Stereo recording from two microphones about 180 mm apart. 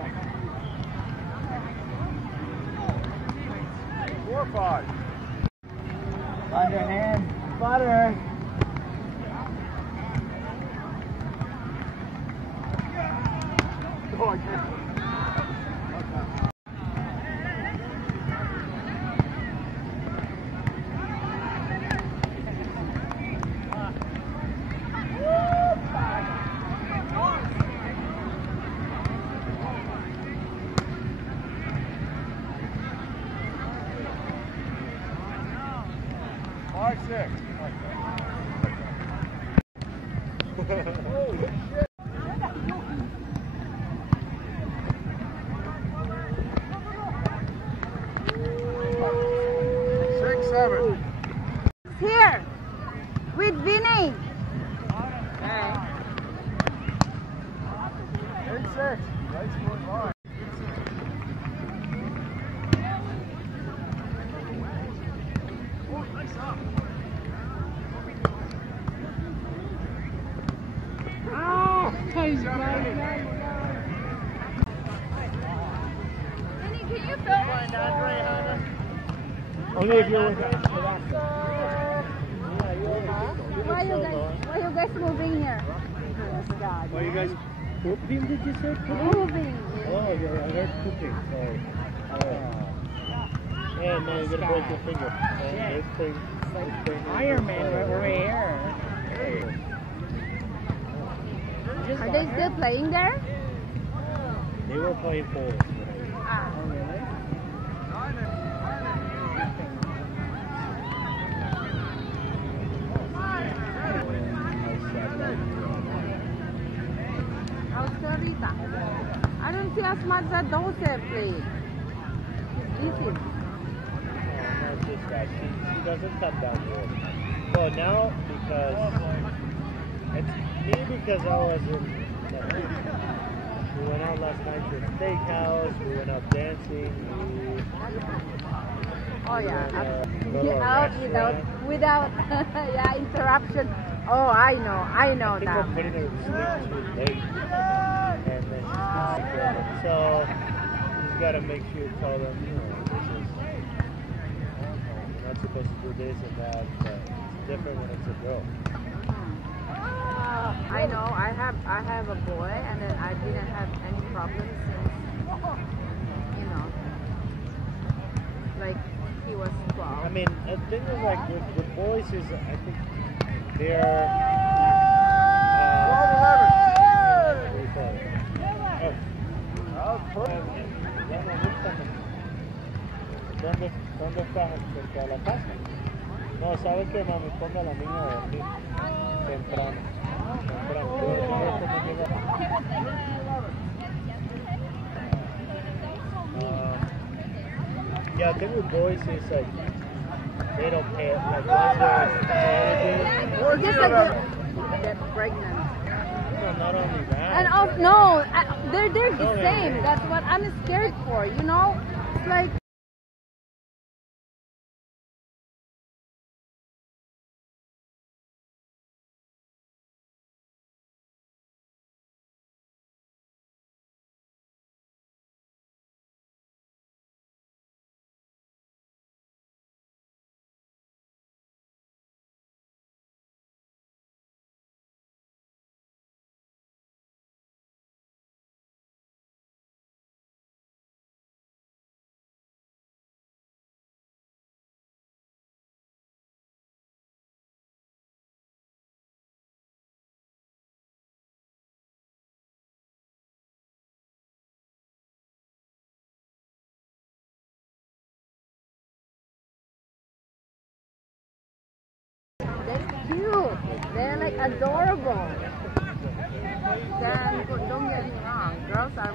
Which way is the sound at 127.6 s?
50° left (ahead or behind).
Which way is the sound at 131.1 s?
50° left (ahead or behind).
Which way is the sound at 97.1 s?
30° left (ahead or behind).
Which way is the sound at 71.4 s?
Centre (ahead or behind).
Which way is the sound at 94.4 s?
40° left (ahead or behind).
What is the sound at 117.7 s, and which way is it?
Vehicle, 20° left (ahead or behind).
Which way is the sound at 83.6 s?
20° left (ahead or behind).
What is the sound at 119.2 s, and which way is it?
Speech, 20° left (ahead or behind).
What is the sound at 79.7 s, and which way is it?
Speech, 45° right (ahead or behind).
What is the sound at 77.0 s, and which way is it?
Vehicle, centre (ahead or behind).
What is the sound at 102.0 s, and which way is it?
Speech, 20° left (ahead or behind).